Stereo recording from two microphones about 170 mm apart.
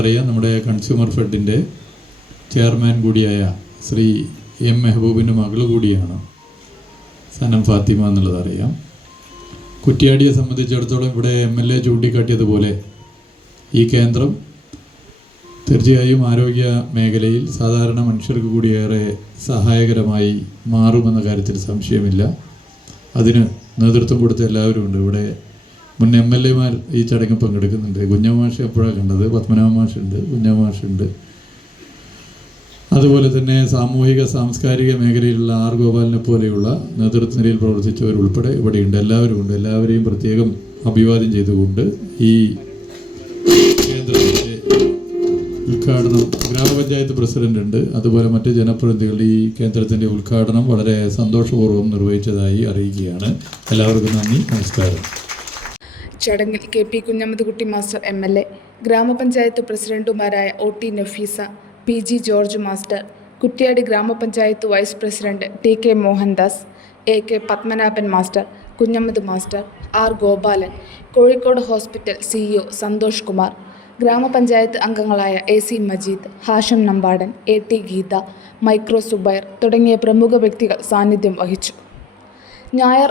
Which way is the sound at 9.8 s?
35° right (ahead or behind).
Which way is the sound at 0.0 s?
35° right (ahead or behind).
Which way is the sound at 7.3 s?
35° right (ahead or behind).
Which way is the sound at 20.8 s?
30° right (ahead or behind).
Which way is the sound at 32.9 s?
30° right (ahead or behind).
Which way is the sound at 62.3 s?
55° left (ahead or behind).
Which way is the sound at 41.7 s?
30° right (ahead or behind).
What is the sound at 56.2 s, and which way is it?
A woman's voice, 65° left (ahead or behind).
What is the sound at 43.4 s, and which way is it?
Music, 30° right (ahead or behind).